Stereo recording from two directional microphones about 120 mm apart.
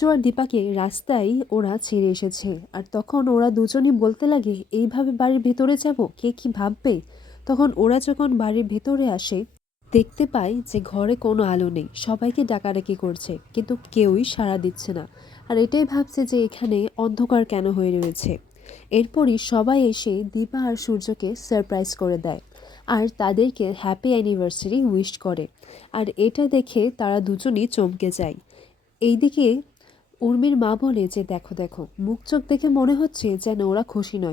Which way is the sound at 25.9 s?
50° left (ahead or behind).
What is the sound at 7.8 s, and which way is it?
A woman's voice, 55° left (ahead or behind).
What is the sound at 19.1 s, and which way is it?
Speech, 40° left (ahead or behind).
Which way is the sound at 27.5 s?
55° left (ahead or behind).